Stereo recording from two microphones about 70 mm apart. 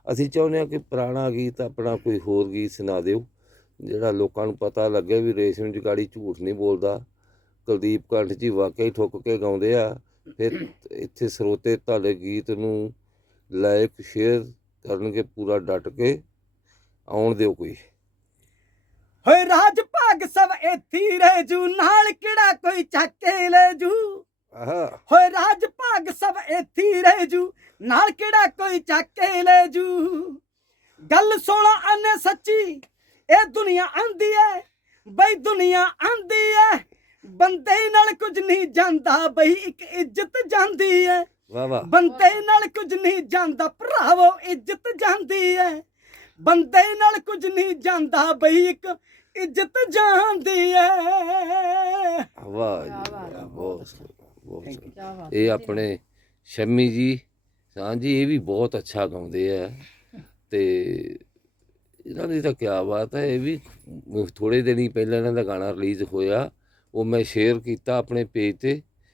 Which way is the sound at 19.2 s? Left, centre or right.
Right.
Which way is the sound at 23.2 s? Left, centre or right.
Right.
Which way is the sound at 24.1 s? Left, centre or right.
Right.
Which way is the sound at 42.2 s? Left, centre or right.
Right.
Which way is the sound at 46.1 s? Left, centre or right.
Right.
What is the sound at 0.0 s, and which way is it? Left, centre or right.
Speech, right.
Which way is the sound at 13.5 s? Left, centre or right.
Right.